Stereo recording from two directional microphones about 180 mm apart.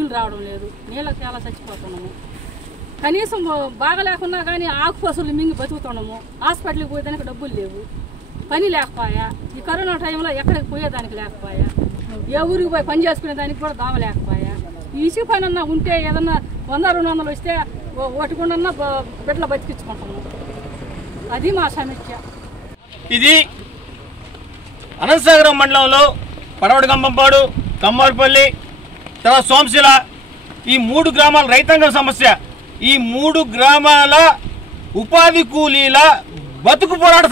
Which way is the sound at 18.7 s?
15° right (ahead or behind).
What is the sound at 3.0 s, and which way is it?
Speech, 15° right (ahead or behind).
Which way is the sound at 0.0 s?
15° right (ahead or behind).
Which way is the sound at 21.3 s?
15° right (ahead or behind).